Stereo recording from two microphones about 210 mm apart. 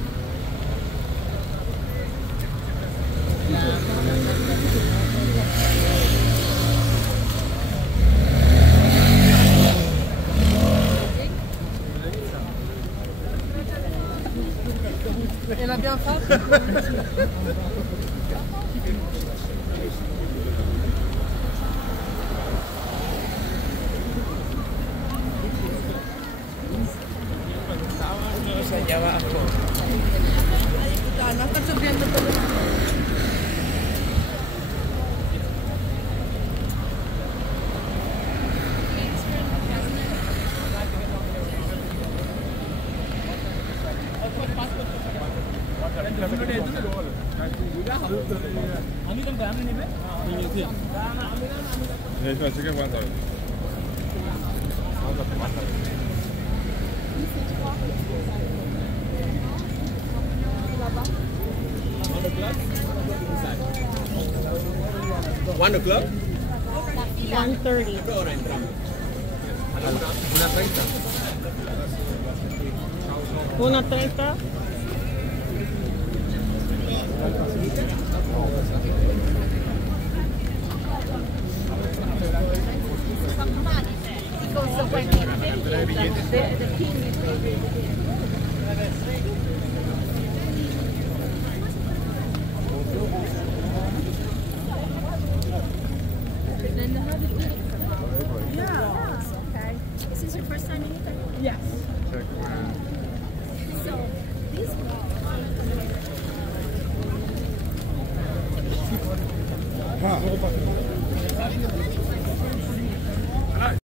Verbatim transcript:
Elle a bien fait. Allá abajo. Ay, puta, no están sufriendo todo. Yes, I one thousand. One o'clock? One thirty. ¿Qué hora entramos? Una treinta. Una treinta. Yes. So, these Huh.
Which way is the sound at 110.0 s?
40° right (ahead or behind).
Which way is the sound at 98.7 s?
65° left (ahead or behind).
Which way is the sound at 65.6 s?
50° left (ahead or behind).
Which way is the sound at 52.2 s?
60° left (ahead or behind).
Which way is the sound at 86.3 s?
50° right (ahead or behind).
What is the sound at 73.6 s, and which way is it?
Speech, 30° left (ahead or behind).